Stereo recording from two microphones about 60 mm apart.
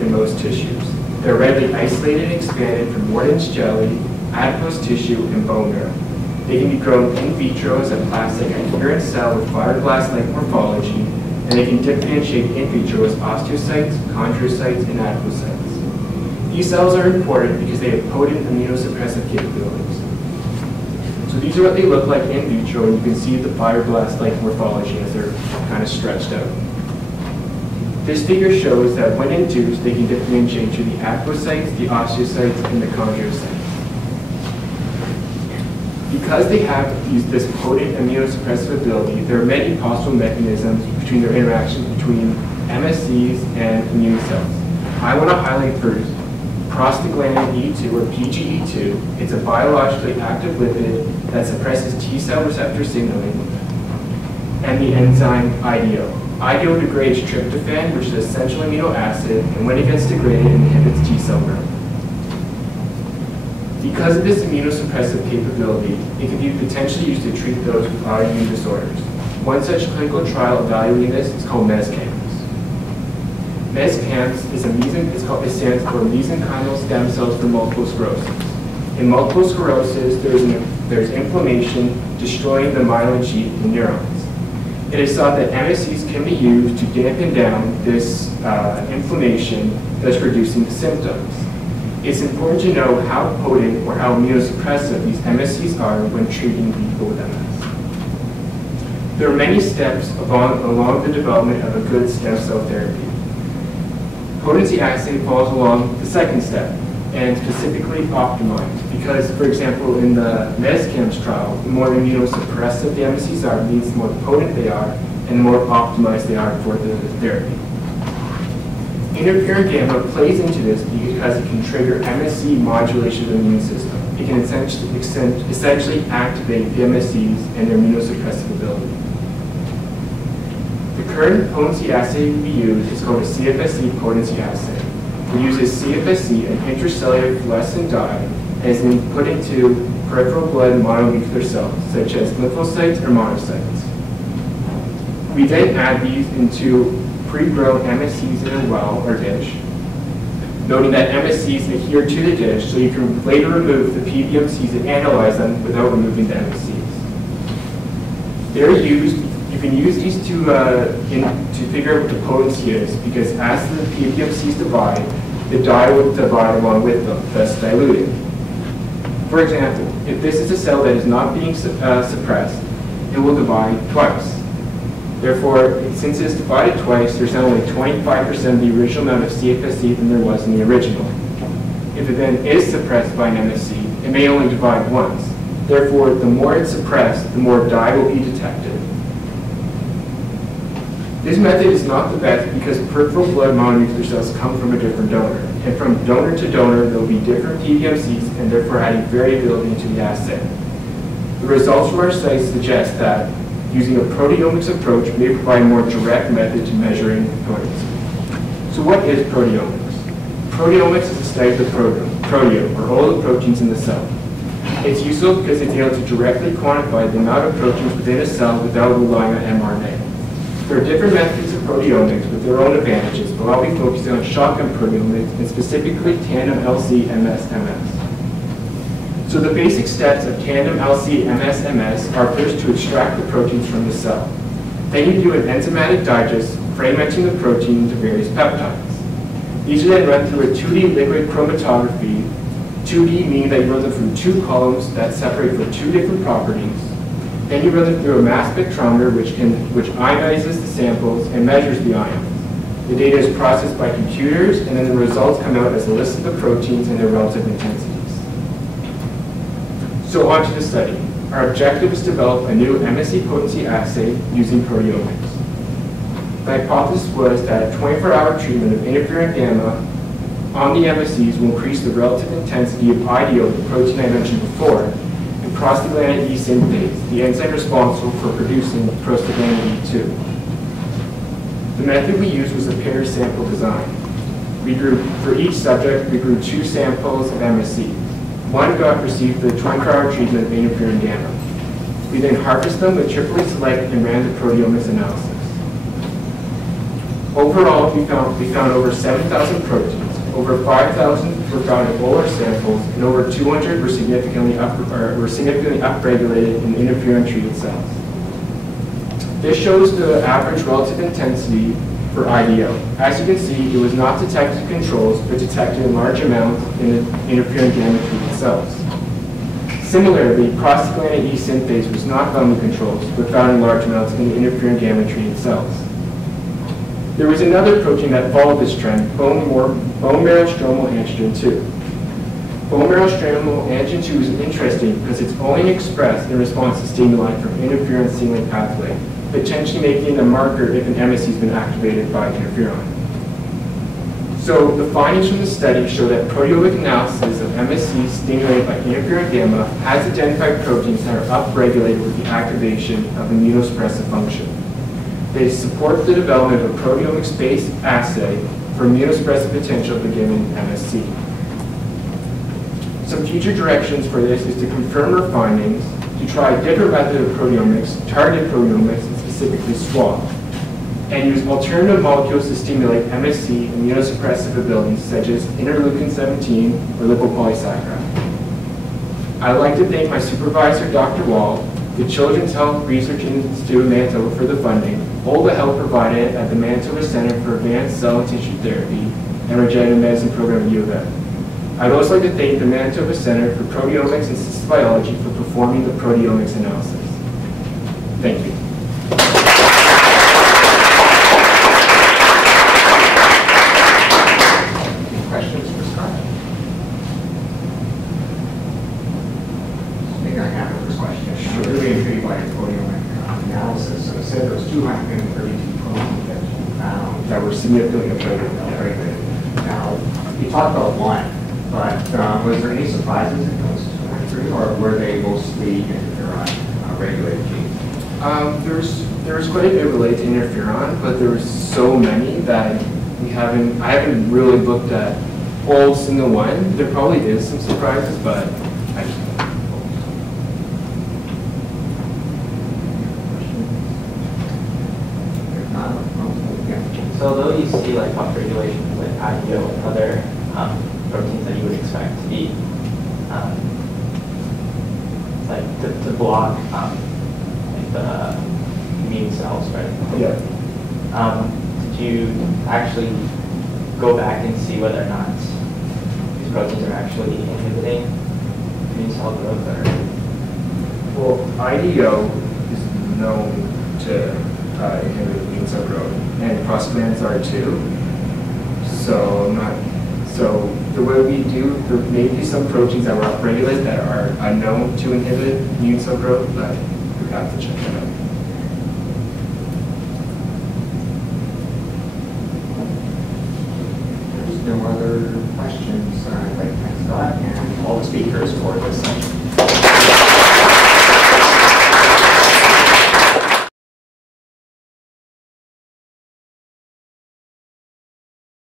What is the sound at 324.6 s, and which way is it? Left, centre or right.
A man's voice, centre.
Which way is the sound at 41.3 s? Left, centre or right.
Centre.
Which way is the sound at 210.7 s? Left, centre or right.
Centre.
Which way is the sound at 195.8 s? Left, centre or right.
Centre.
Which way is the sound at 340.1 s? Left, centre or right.
Centre.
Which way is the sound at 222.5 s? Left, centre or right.
Centre.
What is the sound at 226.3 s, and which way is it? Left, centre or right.
A man's voice, centre.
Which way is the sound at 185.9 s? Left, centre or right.
Centre.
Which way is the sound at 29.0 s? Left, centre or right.
Centre.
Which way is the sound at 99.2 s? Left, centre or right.
Centre.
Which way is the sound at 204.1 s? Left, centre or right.
Centre.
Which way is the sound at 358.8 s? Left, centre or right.
Left.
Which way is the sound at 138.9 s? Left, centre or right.
Centre.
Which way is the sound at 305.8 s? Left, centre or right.
Centre.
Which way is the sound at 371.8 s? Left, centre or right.
Centre.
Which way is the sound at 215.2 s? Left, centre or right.
Centre.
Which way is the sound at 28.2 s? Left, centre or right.
Centre.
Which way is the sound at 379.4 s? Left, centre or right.
Centre.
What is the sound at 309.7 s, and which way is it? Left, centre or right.
A man's voice, centre.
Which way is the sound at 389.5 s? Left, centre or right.
Centre.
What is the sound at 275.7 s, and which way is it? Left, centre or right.
A man's voice, centre.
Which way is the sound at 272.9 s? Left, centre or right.
Centre.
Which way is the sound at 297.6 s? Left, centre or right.
Centre.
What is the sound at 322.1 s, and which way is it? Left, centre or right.
A man's voice, centre.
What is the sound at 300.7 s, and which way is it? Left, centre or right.
A man's voice, centre.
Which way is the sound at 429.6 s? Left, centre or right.
Centre.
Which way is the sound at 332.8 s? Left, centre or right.
Centre.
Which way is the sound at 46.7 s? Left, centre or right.
Centre.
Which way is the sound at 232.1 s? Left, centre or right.
Centre.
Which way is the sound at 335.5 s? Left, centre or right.
Centre.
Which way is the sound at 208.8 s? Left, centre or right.
Centre.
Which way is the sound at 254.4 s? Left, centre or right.
Centre.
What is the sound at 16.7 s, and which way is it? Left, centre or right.
A man's voice, centre.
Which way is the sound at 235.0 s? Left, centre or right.
Centre.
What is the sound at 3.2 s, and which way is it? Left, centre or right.
A man's voice, centre.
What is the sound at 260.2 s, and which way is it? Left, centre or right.
A man's voice, centre.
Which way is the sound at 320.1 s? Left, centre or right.
Centre.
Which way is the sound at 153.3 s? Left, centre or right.
Centre.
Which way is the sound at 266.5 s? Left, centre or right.
Centre.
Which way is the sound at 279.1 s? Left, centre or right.
Centre.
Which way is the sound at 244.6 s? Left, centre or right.
Centre.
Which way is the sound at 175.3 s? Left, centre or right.
Centre.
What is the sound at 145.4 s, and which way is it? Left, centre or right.
A man's voice, centre.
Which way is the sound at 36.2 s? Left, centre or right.
Centre.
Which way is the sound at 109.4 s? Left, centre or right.
Centre.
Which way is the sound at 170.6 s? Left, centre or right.
Centre.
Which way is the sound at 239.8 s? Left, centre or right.
Centre.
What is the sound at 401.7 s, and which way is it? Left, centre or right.
Applause, centre.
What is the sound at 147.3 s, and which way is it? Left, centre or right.
A man's voice, centre.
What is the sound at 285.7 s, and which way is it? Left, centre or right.
A man's voice, centre.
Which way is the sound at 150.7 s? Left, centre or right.
Centre.